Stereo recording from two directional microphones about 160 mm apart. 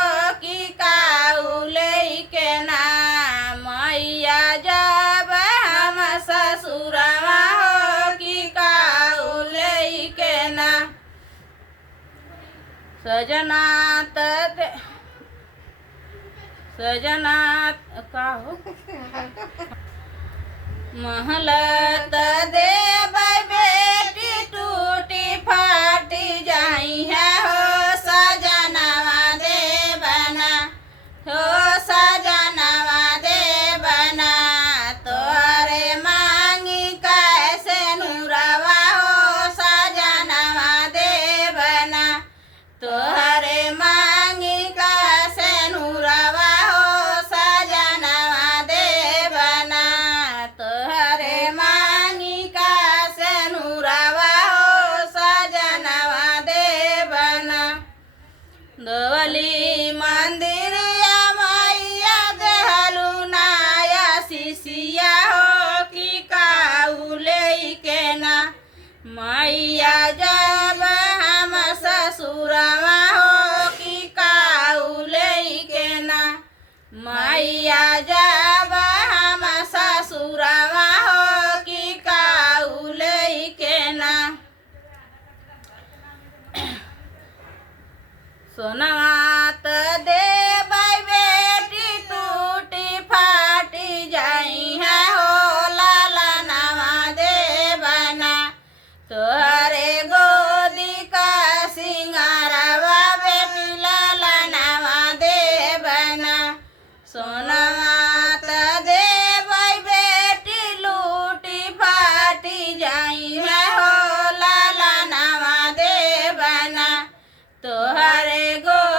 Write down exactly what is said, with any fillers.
की काउले के ना मैया जब हम ससुरवा हो की काउले के ना सजना तत सजना का हो महलत दे बेटी टूटी फाटी जाई है हो सजनवा दे बना हो सजनवा दे बना तोरे मांगी कैसे नूरवा हो सजनवा दे बना तोरे मांगी कैसे नूरवा हो सजनवा दे बना तोरे मांगी कैसे नूरवा हो सजनवा दे बना दोवली मंदिर मैया देहलू नाया शिशिया हो की काउले के ना मैया जब हम ससुरवा हो की काउले के ना मैया जब हम ससुरवा हो की काउले के ना सोनवात दे बेटी टूटी फाटी जाई है हो लाला नवा दे बना तोहरे गोदी का सिंगारवा बेटी लाला नवा दे बना सोनवात दे बेटी लूटी फाटी जाई है हो लाला नवा दे बना तोहरे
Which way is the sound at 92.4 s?
5° right (ahead or behind).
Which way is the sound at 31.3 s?
5° right (ahead or behind).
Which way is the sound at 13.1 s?
5° right (ahead or behind).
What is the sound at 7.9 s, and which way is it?
Female singing, 5° right (ahead or behind).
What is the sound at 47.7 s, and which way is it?
Female singing, 5° right (ahead or behind).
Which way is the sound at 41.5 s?
5° right (ahead or behind).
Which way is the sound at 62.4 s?
5° right (ahead or behind).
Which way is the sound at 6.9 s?
5° right (ahead or behind).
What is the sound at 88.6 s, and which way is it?
Female singing, 10° right (ahead or behind).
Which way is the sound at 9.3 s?
20° left (ahead or behind).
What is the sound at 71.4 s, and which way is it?
Female singing, 5° right (ahead or behind).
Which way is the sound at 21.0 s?
5° right (ahead or behind).